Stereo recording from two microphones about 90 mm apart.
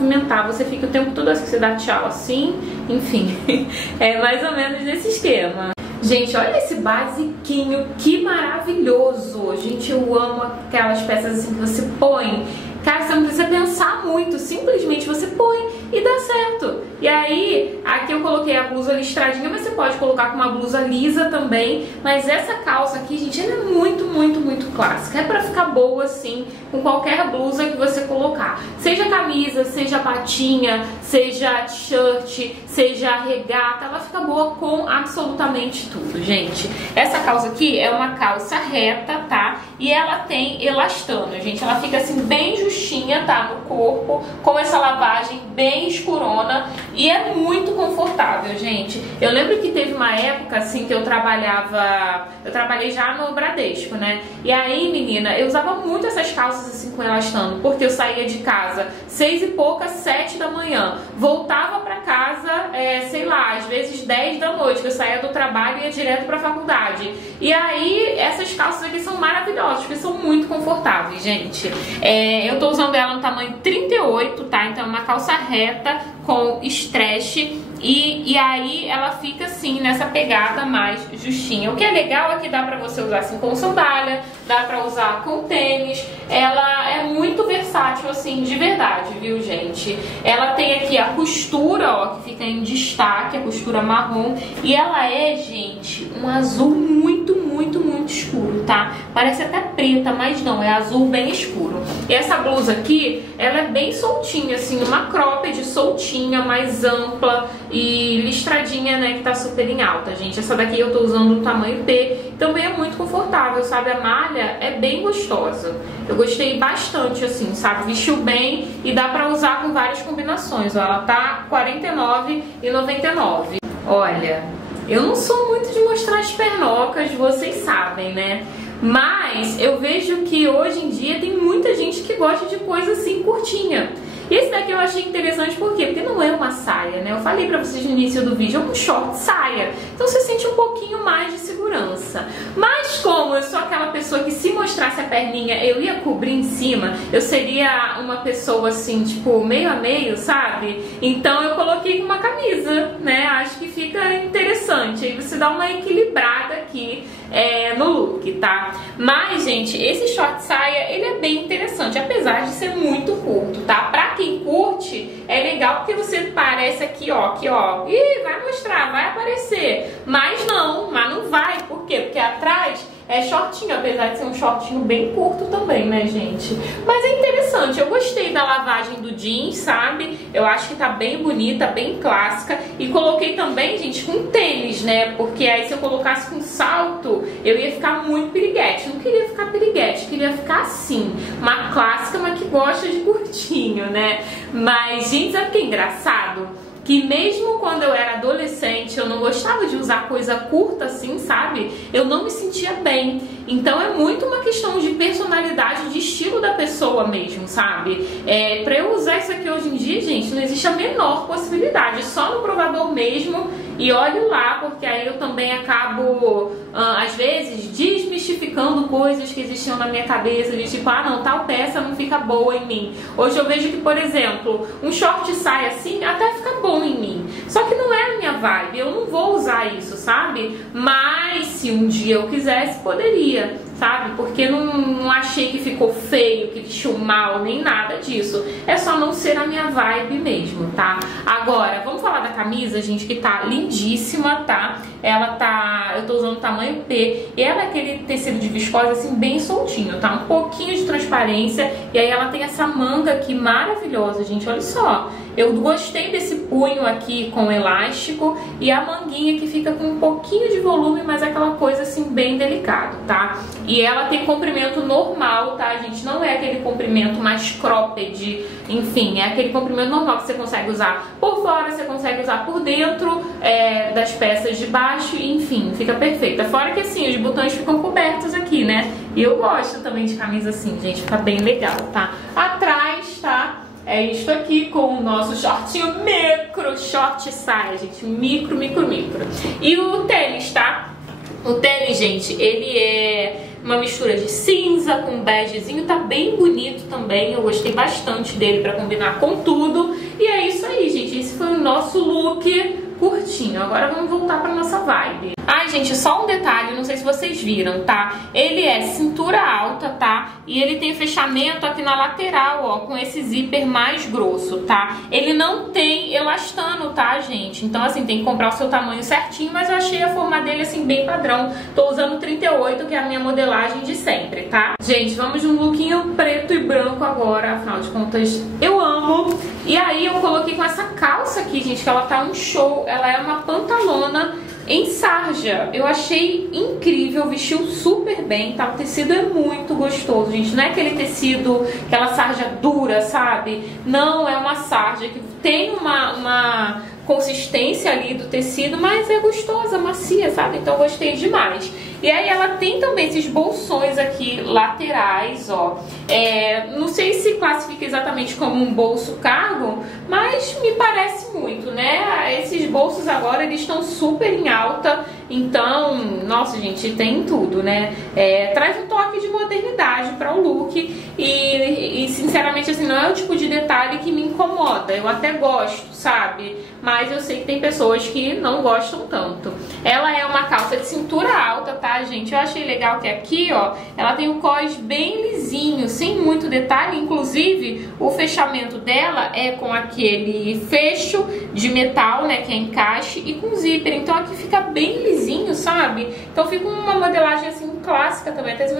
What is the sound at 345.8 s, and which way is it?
A woman's voice, 5° right (ahead or behind).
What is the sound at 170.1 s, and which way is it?
A woman's voice, 5° right (ahead or behind).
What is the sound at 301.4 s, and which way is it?
A woman's voice, 15° right (ahead or behind).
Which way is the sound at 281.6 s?
15° right (ahead or behind).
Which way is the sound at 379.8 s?
5° right (ahead or behind).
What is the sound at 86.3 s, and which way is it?
A woman's voice, centre (ahead or behind).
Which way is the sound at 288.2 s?
5° right (ahead or behind).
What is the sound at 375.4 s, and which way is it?
A woman's voice, 5° right (ahead or behind).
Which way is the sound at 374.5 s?
5° right (ahead or behind).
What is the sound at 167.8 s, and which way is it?
A woman's voice, 5° right (ahead or behind).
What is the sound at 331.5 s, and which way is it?
A woman's voice, 5° right (ahead or behind).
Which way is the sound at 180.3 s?
5° right (ahead or behind).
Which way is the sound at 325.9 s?
20° right (ahead or behind).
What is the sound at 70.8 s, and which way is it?
A woman's voice, 5° right (ahead or behind).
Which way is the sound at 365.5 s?
5° right (ahead or behind).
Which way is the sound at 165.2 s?
5° right (ahead or behind).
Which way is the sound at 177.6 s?
5° right (ahead or behind).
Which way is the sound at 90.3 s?
Centre (ahead or behind).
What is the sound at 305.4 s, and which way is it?
A woman's voice, 5° right (ahead or behind).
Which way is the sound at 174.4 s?
30° right (ahead or behind).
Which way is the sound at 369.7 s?
10° right (ahead or behind).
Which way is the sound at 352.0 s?
5° right (ahead or behind).